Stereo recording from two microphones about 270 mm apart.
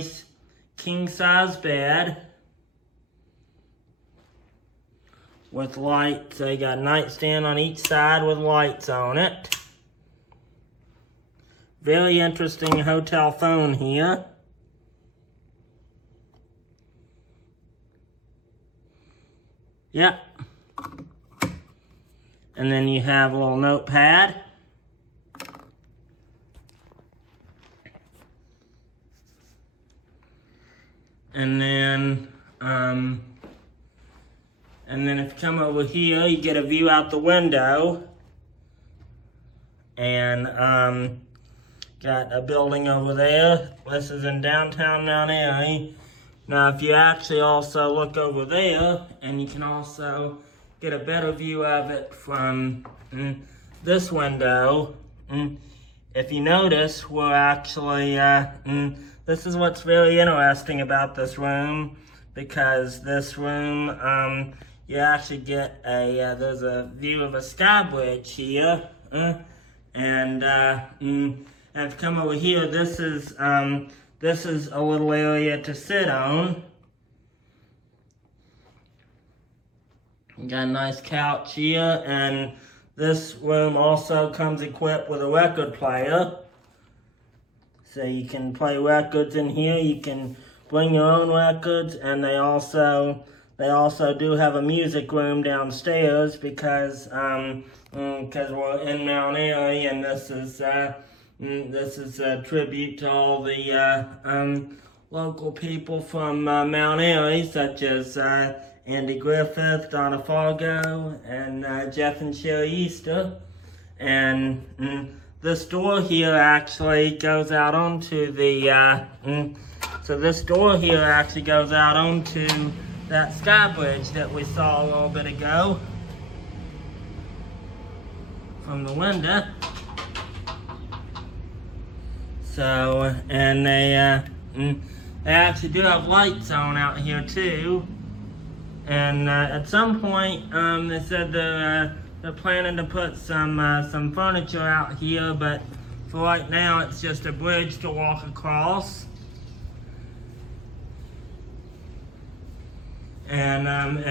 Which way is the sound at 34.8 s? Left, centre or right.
Centre.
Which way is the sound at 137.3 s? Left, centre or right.
Centre.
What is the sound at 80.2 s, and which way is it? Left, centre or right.
Speech, centre.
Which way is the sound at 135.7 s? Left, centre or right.
Centre.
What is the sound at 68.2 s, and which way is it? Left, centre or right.
Speech, right.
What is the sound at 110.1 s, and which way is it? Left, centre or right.
Speech, centre.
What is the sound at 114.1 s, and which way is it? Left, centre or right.
Speech, centre.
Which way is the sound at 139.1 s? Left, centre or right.
Centre.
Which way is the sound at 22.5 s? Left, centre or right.
Centre.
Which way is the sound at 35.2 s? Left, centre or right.
Centre.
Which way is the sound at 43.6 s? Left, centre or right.
Centre.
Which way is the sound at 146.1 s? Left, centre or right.
Centre.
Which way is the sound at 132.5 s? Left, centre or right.
Centre.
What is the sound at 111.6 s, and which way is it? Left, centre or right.
Speech, centre.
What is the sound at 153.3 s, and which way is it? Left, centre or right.
A man's voice, centre.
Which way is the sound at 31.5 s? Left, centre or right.
Centre.